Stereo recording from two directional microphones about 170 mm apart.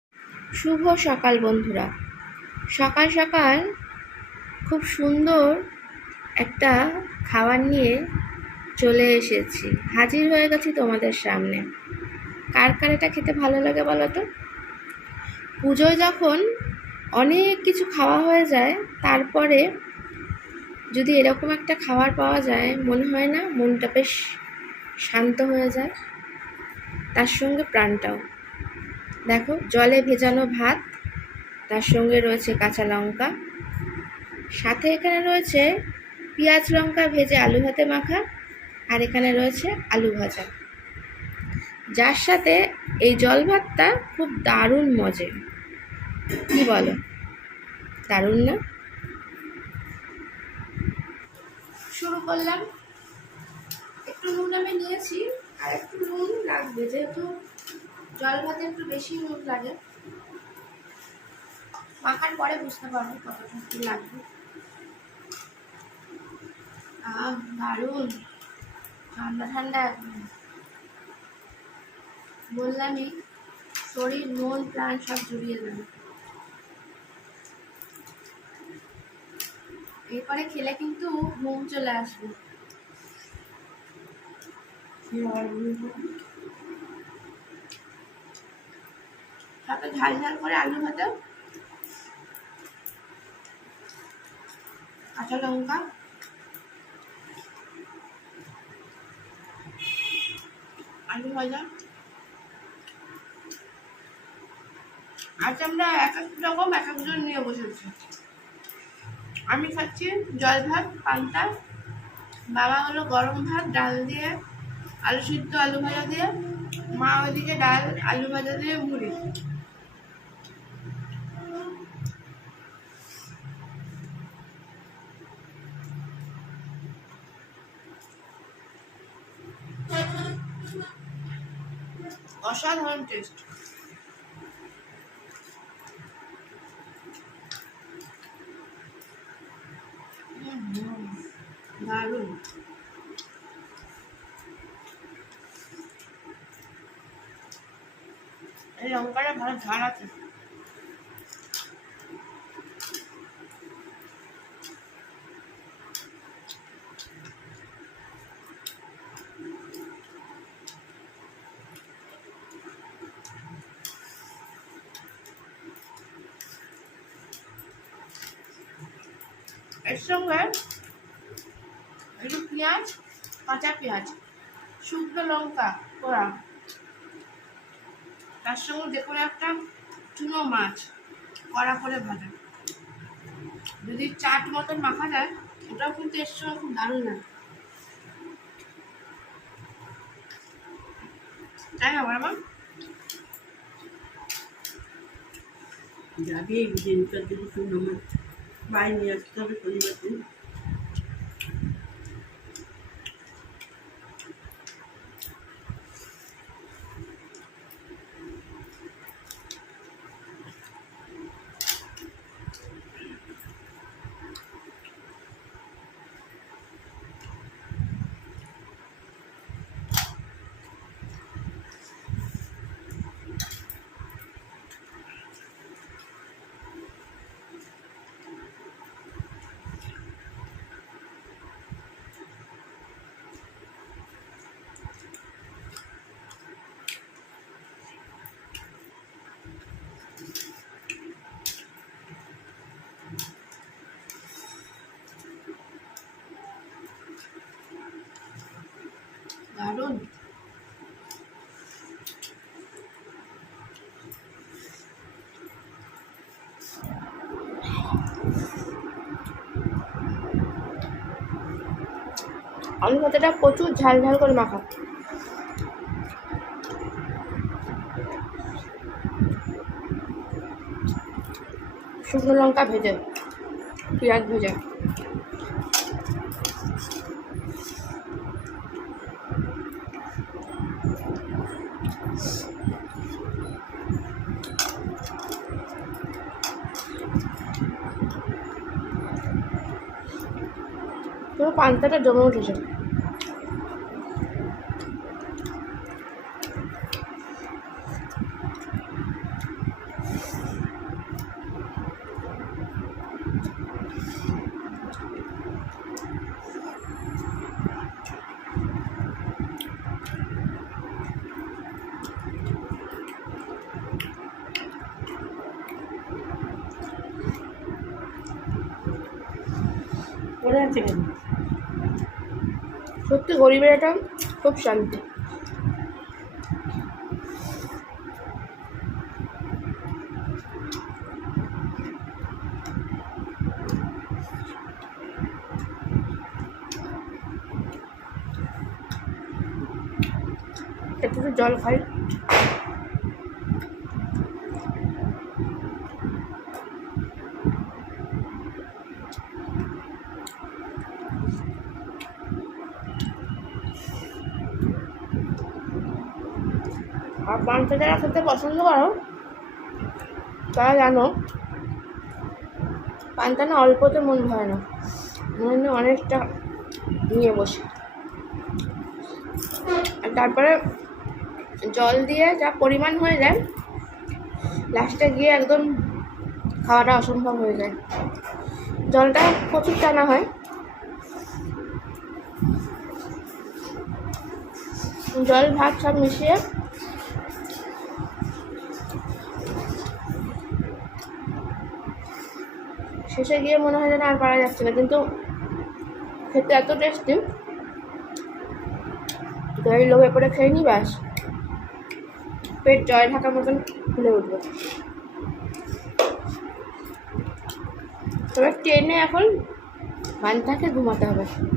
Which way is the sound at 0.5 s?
15° right (ahead or behind).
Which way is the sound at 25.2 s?
20° right (ahead or behind).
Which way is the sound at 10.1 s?
20° right (ahead or behind).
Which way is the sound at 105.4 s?
10° right (ahead or behind).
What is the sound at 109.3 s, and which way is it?
A woman's voice, 10° right (ahead or behind).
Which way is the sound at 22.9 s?
15° right (ahead or behind).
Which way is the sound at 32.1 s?
15° right (ahead or behind).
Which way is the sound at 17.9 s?
15° right (ahead or behind).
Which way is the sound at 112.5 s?
5° right (ahead or behind).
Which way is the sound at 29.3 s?
15° right (ahead or behind).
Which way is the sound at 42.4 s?
20° right (ahead or behind).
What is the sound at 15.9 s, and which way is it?
A woman's voice, 20° right (ahead or behind).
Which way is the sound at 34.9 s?
15° right (ahead or behind).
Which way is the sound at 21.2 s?
20° right (ahead or behind).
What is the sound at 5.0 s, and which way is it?
A woman's voice, 20° right (ahead or behind).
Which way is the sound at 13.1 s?
20° right (ahead or behind).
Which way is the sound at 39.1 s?
15° right (ahead or behind).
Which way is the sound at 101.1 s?
10° right (ahead or behind).